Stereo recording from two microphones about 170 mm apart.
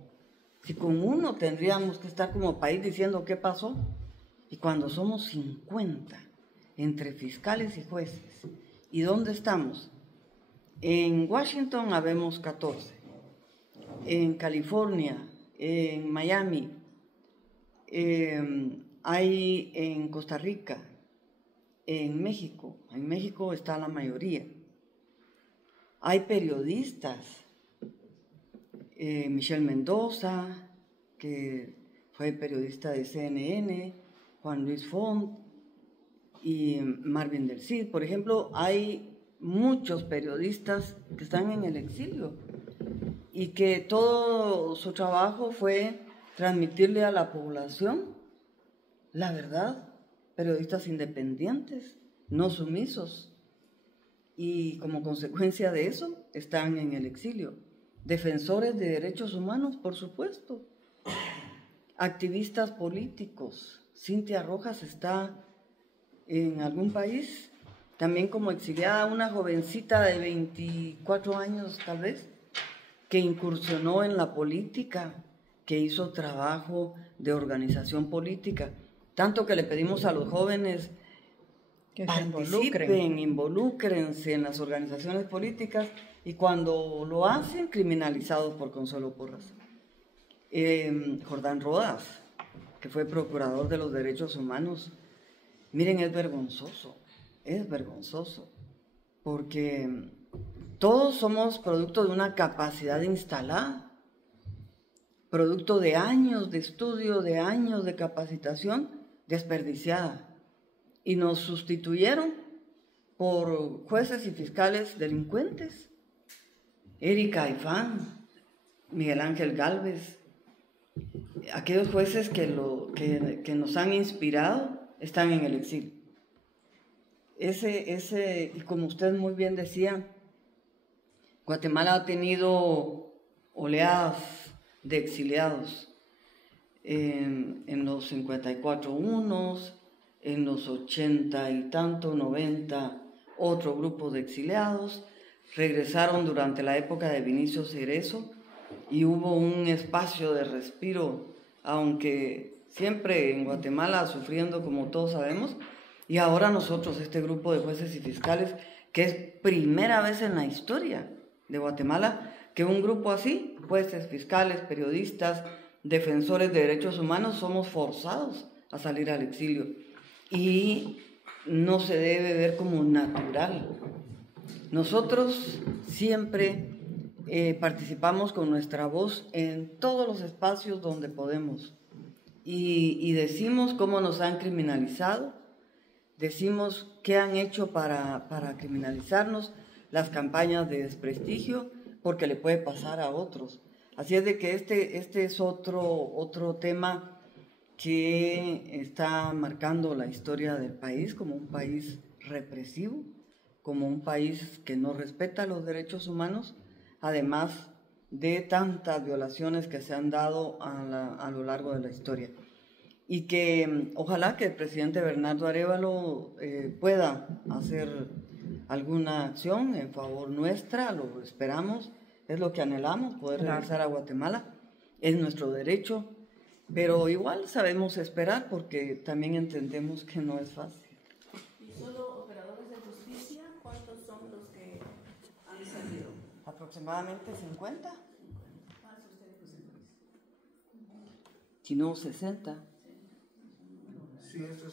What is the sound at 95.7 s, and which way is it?
A woman's voice, 10° left (ahead or behind).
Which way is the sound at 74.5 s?
10° left (ahead or behind).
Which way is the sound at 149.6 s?
10° left (ahead or behind).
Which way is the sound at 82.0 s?
10° left (ahead or behind).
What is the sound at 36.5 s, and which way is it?
Speech, 10° left (ahead or behind).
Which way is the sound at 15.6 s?
5° left (ahead or behind).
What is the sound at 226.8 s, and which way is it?
A man's voice, 10° left (ahead or behind).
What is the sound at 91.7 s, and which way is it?
A woman's voice, 10° left (ahead or behind).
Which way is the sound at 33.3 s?
10° left (ahead or behind).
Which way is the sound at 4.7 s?
20° right (ahead or behind).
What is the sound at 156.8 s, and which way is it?
A man's voice, 10° left (ahead or behind).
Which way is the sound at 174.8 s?
10° left (ahead or behind).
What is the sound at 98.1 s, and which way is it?
A man's voice, 20° right (ahead or behind).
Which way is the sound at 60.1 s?
15° right (ahead or behind).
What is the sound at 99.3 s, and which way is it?
A woman's voice, 5° left (ahead or behind).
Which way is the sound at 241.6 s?
5° left (ahead or behind).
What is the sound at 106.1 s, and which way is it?
A woman's voice, 10° left (ahead or behind).